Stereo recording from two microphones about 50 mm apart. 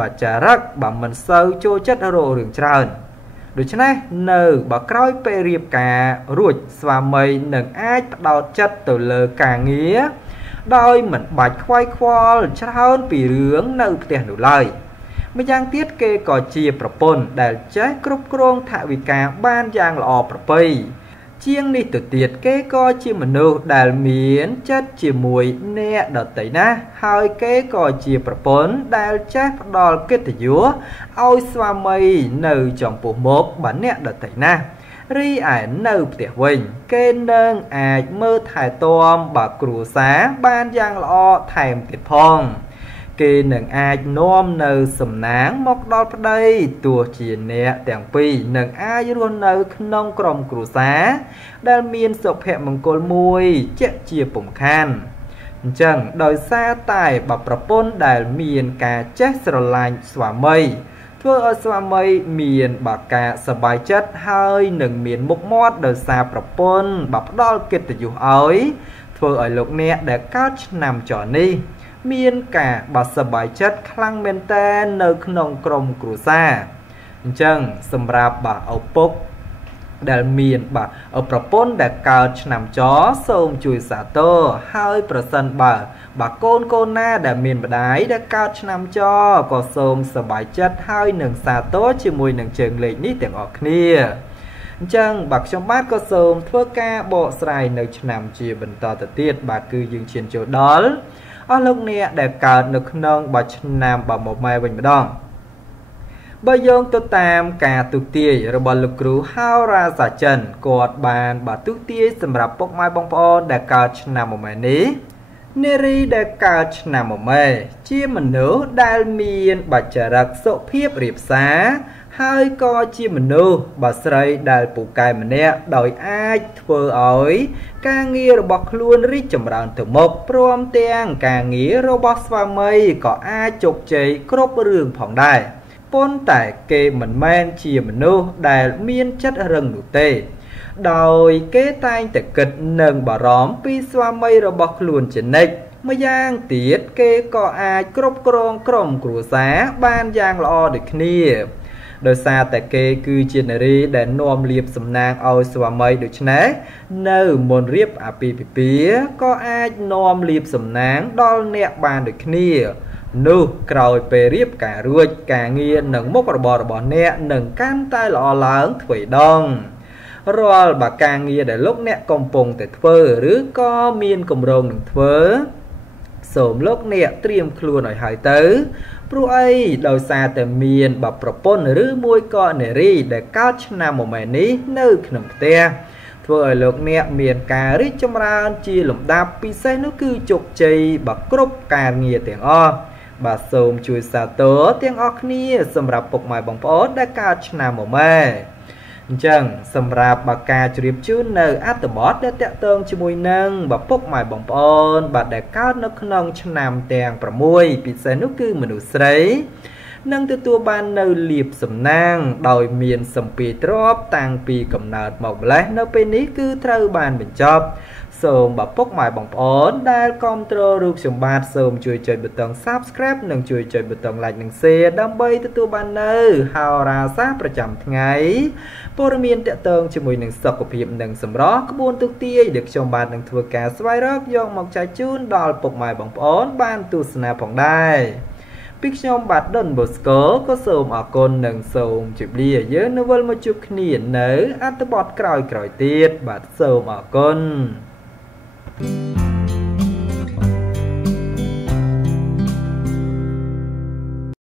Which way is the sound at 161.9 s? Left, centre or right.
Centre.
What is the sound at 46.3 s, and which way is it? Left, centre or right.
A woman's voice, centre.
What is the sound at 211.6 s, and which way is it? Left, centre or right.
Speech, centre.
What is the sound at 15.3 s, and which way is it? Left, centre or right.
Speech, centre.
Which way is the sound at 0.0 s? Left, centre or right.
Centre.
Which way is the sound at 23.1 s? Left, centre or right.
Centre.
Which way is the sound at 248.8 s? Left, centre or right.
Centre.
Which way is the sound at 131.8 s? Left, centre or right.
Centre.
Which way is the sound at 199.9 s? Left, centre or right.
Centre.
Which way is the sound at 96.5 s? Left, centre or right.
Centre.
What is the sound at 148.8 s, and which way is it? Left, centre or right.
A man's voice, centre.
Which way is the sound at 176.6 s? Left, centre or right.
Centre.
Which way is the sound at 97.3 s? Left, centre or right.
Centre.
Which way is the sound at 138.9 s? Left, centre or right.
Centre.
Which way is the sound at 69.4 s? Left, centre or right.
Centre.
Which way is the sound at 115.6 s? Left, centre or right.
Centre.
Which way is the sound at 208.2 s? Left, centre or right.
Centre.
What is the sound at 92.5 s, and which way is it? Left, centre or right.
Speech, centre.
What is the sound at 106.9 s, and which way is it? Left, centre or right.
Speech, centre.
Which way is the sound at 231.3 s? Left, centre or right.
Centre.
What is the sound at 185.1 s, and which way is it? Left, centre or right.
Speech, centre.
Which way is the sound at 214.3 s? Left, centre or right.
Centre.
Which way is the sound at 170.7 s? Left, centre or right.
Centre.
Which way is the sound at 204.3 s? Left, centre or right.
Centre.